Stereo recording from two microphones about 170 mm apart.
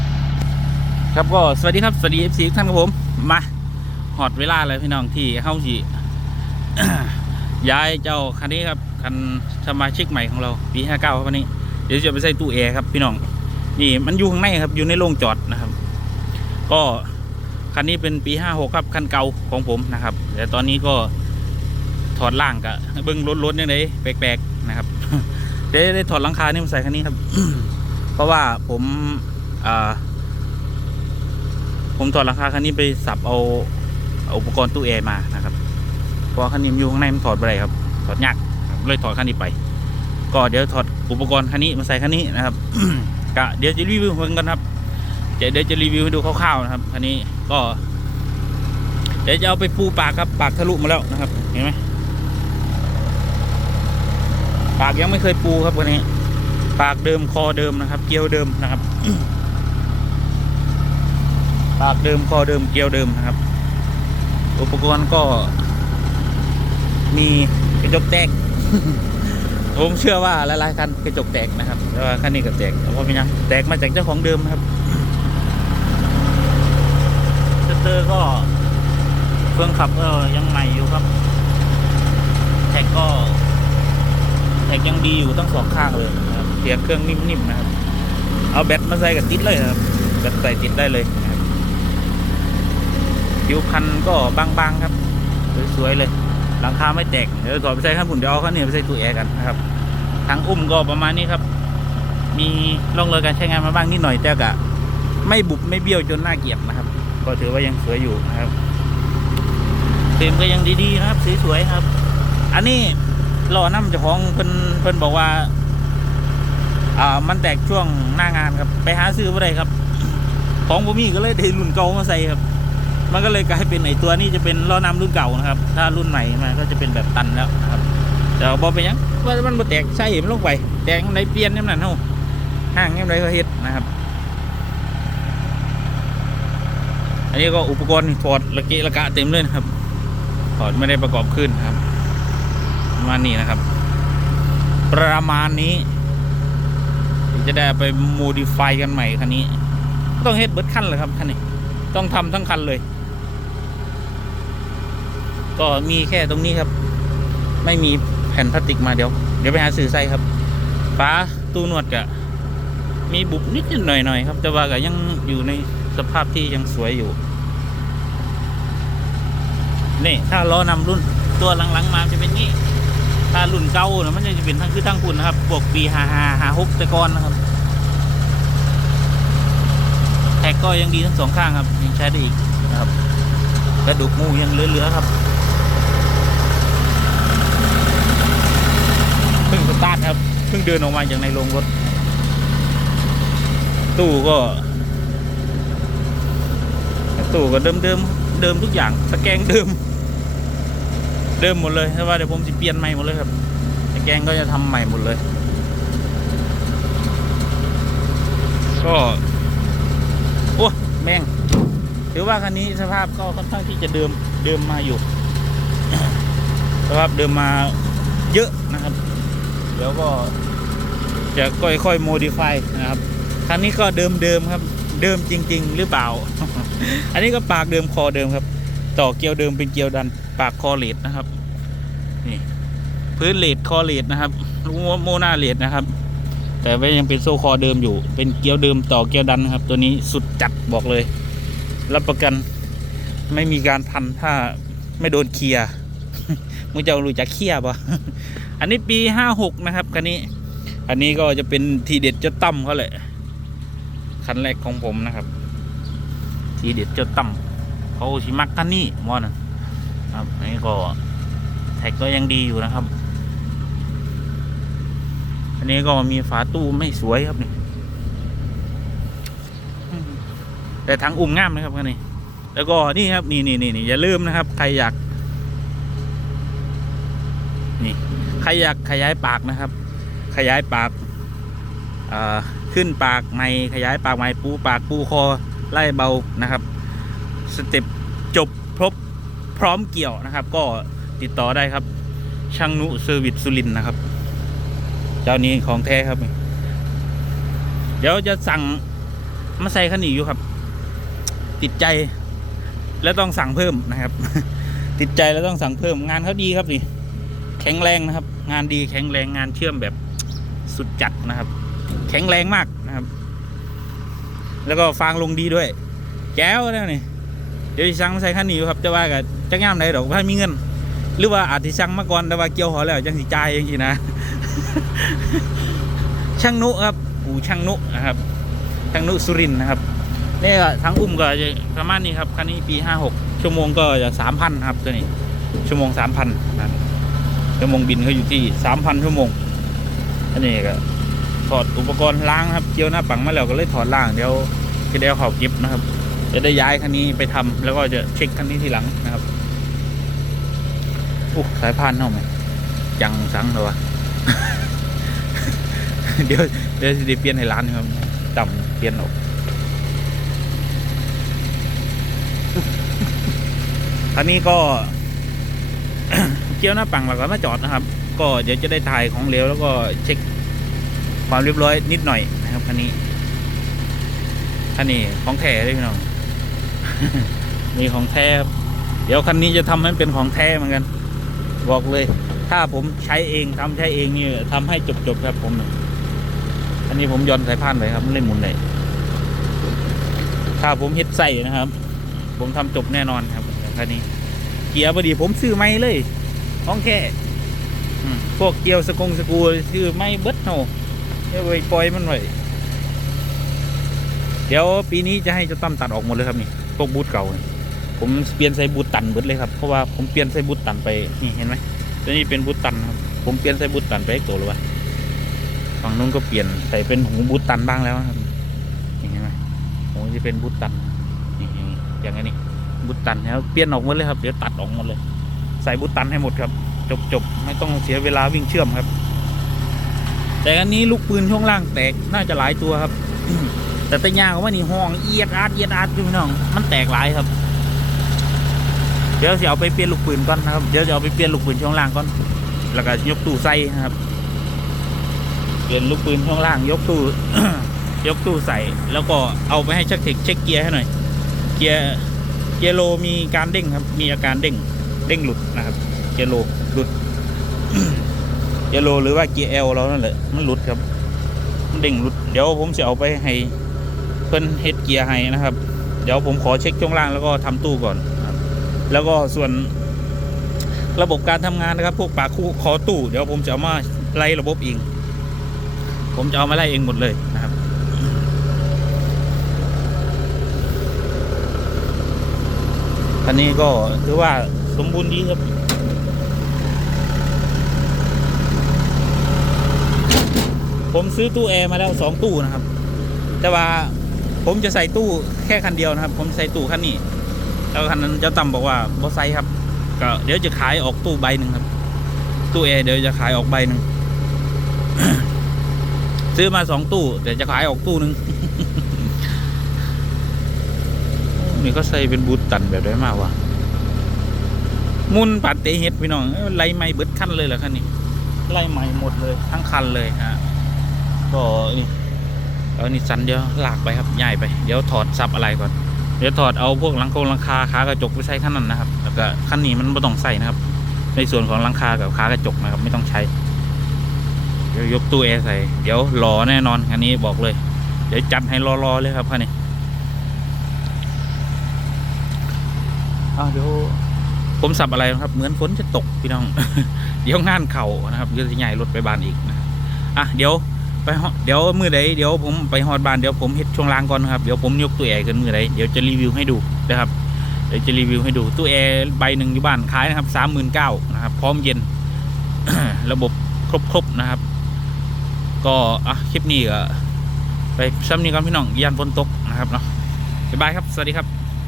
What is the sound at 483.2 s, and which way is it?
Speech, 15° left (ahead or behind).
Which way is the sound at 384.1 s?
30° left (ahead or behind).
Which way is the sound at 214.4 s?
25° left (ahead or behind).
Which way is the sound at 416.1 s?
15° left (ahead or behind).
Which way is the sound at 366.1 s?
15° left (ahead or behind).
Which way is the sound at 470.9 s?
10° left (ahead or behind).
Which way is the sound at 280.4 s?
10° left (ahead or behind).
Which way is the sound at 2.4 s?
20° left (ahead or behind).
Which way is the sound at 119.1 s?
15° left (ahead or behind).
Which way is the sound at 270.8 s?
20° left (ahead or behind).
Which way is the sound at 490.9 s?
40° left (ahead or behind).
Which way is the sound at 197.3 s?
15° left (ahead or behind).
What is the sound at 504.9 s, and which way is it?
Vehicle, 10° left (ahead or behind).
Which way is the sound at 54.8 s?
20° left (ahead or behind).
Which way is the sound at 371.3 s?
15° left (ahead or behind).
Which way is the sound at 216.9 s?
20° left (ahead or behind).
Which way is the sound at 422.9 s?
20° left (ahead or behind).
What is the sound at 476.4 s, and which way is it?
Speech, centre (ahead or behind).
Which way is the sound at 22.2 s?
5° left (ahead or behind).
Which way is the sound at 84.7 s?
35° left (ahead or behind).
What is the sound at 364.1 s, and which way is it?
Speech, 15° left (ahead or behind).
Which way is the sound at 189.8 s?
15° right (ahead or behind).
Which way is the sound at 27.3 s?
35° left (ahead or behind).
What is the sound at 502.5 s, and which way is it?
Speech, 5° left (ahead or behind).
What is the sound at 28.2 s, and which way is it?
Speech, 15° left (ahead or behind).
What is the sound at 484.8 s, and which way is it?
Speech, 40° left (ahead or behind).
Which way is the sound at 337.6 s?
10° right (ahead or behind).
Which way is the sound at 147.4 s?
10° left (ahead or behind).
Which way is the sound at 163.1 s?
Centre (ahead or behind).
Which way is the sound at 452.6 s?
5° left (ahead or behind).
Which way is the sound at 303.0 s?
10° left (ahead or behind).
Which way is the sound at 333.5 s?
40° left (ahead or behind).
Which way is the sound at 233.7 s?
35° left (ahead or behind).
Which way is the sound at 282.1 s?
15° left (ahead or behind).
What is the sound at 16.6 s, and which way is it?
Speech, 10° left (ahead or behind).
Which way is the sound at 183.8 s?
20° left (ahead or behind).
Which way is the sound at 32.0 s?
15° left (ahead or behind).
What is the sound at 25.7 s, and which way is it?
Speech, 15° left (ahead or behind).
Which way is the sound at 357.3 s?
5° left (ahead or behind).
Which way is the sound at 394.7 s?
30° left (ahead or behind).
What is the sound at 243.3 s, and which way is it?
Speech, 15° left (ahead or behind).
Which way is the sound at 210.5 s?
15° left (ahead or behind).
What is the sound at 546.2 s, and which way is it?
Speech, 10° left (ahead or behind).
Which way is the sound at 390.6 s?
25° left (ahead or behind).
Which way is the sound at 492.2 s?
30° left (ahead or behind).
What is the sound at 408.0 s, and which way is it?
Speech, 30° left (ahead or behind).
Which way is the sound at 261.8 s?
15° left (ahead or behind).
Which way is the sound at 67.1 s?
20° left (ahead or behind).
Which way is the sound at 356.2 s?
15° left (ahead or behind).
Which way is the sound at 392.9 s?
5° left (ahead or behind).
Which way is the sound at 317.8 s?
20° left (ahead or behind).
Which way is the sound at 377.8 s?
30° left (ahead or behind).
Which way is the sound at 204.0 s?
15° left (ahead or behind).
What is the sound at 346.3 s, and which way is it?
Speech, 30° left (ahead or behind).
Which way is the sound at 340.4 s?
15° left (ahead or behind).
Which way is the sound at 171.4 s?
5° left (ahead or behind).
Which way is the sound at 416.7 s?
25° left (ahead or behind).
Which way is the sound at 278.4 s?
20° left (ahead or behind).